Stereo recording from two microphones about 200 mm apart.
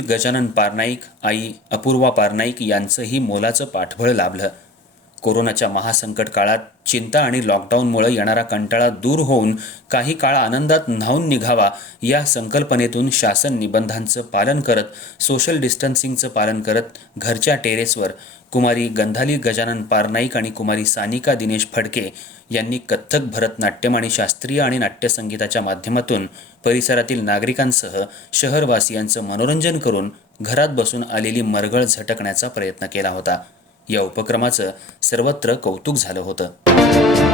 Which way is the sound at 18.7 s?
50° left (ahead or behind).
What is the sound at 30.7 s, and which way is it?
Speech, 45° left (ahead or behind).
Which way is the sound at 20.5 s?
40° left (ahead or behind).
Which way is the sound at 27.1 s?
55° left (ahead or behind).